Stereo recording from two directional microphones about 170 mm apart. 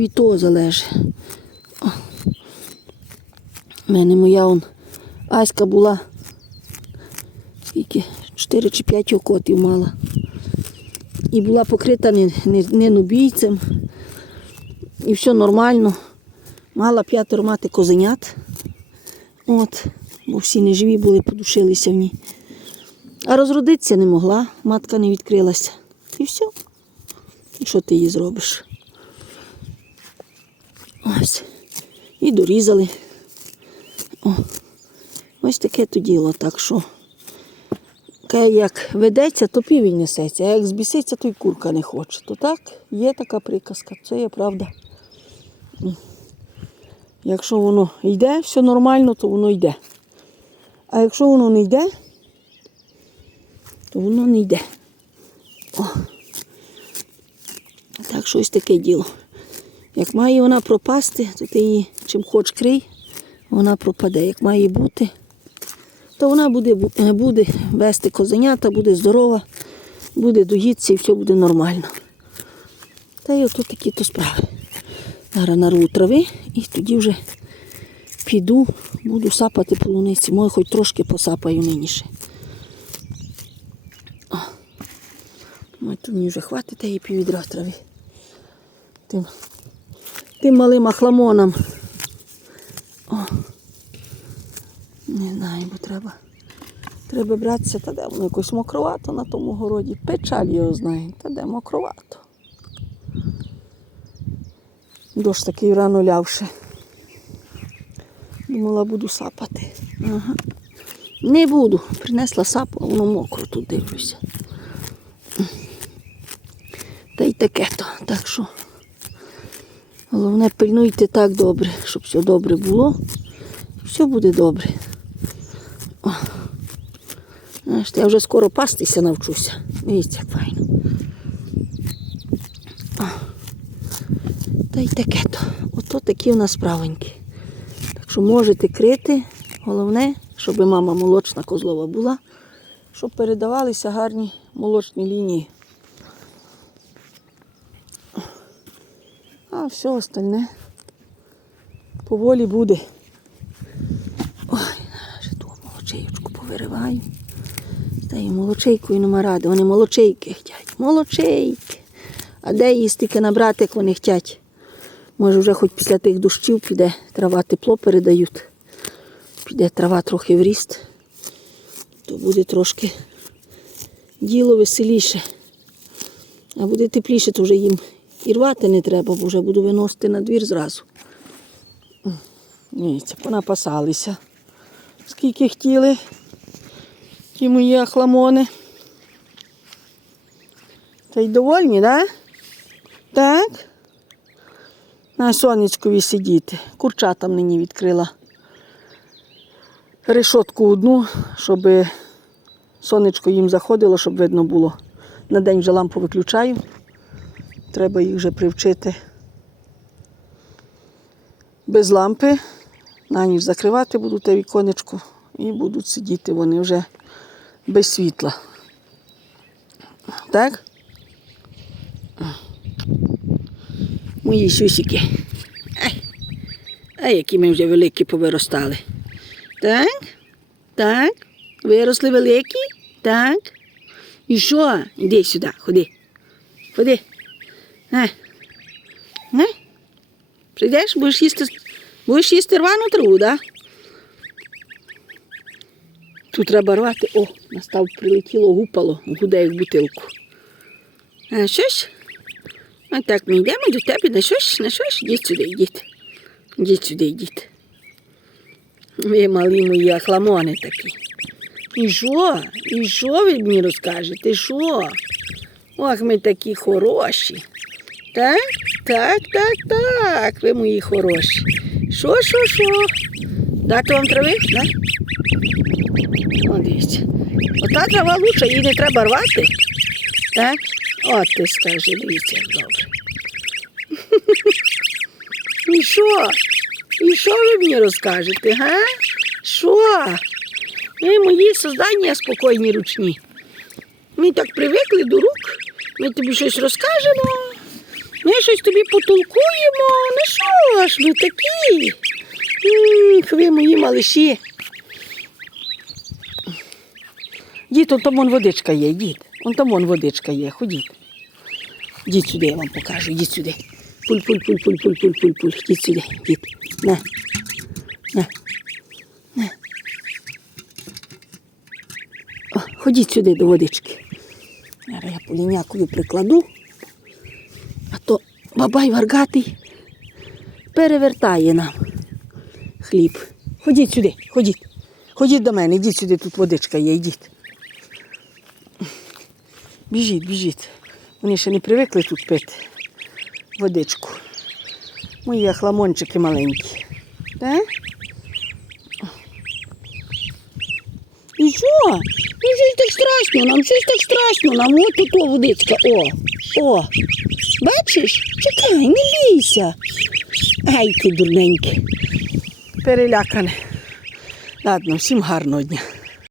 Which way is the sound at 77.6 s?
15° left (ahead or behind).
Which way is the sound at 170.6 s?
25° right (ahead or behind).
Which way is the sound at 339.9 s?
30° left (ahead or behind).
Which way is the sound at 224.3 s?
20° left (ahead or behind).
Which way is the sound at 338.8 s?
25° left (ahead or behind).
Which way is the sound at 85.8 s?
15° left (ahead or behind).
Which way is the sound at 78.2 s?
50° left (ahead or behind).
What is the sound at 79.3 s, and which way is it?
Speech, 35° left (ahead or behind).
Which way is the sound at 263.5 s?
15° right (ahead or behind).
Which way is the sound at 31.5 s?
30° right (ahead or behind).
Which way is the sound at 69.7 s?
10° right (ahead or behind).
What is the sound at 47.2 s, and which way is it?
Speech, centre (ahead or behind).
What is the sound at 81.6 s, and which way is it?
Speech, 25° right (ahead or behind).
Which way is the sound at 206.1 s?
5° left (ahead or behind).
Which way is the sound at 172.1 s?
35° right (ahead or behind).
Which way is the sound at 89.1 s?
20° right (ahead or behind).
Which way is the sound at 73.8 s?
40° left (ahead or behind).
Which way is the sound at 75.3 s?
35° left (ahead or behind).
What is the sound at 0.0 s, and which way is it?
Speech, 80° left.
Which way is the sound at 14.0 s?
45° left (ahead or behind).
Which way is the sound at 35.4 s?
40° right (ahead or behind).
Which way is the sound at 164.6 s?
20° left (ahead or behind).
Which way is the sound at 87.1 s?
20° left (ahead or behind).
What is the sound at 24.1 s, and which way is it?
Speech, 40° right (ahead or behind).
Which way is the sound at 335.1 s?
15° left (ahead or behind).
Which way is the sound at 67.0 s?
60° left (ahead or behind).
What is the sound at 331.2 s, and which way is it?
Speech, 10° left (ahead or behind).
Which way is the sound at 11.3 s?
55° left (ahead or behind).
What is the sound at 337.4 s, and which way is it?
Bird, 60° left (ahead or behind).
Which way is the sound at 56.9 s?
25° right (ahead or behind).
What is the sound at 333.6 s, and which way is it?
Speech, 15° left (ahead or behind).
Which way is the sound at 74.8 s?
40° left (ahead or behind).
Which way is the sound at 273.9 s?
5° right (ahead or behind).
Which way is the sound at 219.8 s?
25° left (ahead or behind).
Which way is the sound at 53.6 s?
15° right (ahead or behind).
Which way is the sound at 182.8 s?
Centre (ahead or behind).